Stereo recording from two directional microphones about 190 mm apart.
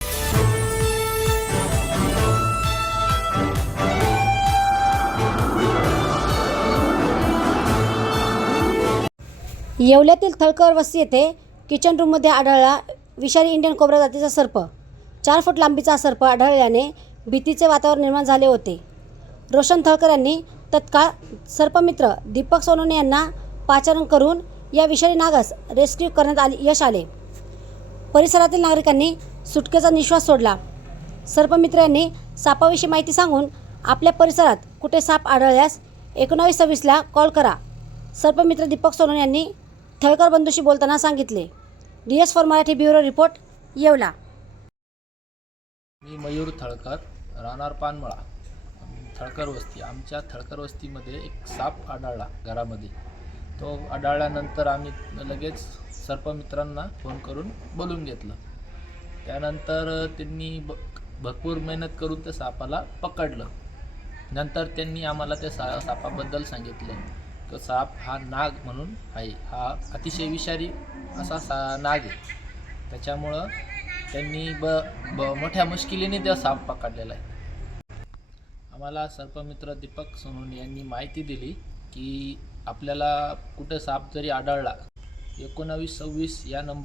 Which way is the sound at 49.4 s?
30° left (ahead or behind).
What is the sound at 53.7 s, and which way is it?
Speech, centre (ahead or behind).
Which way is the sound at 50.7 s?
30° left (ahead or behind).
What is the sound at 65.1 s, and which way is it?
A man's voice, centre (ahead or behind).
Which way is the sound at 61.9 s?
30° left (ahead or behind).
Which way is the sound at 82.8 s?
5° left (ahead or behind).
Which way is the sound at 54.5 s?
30° left (ahead or behind).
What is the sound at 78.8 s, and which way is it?
A man's voice, centre (ahead or behind).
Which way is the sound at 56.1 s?
5° left (ahead or behind).